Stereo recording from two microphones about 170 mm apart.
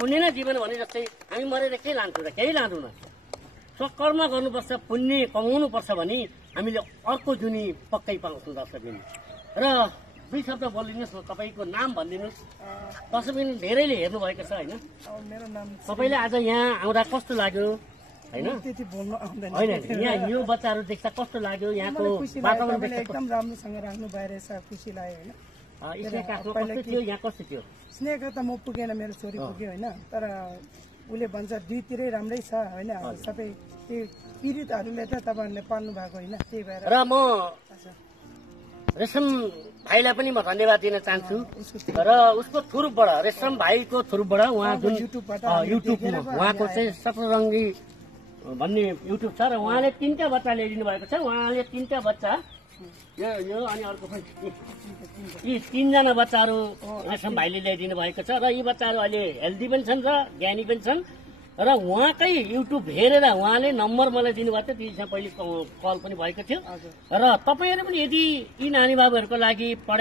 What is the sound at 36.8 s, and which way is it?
Speech, 20° right (ahead or behind).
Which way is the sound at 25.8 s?
15° right (ahead or behind).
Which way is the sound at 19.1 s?
15° left (ahead or behind).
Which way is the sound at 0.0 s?
10° right (ahead or behind).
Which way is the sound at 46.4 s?
20° right (ahead or behind).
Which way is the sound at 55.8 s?
40° right (ahead or behind).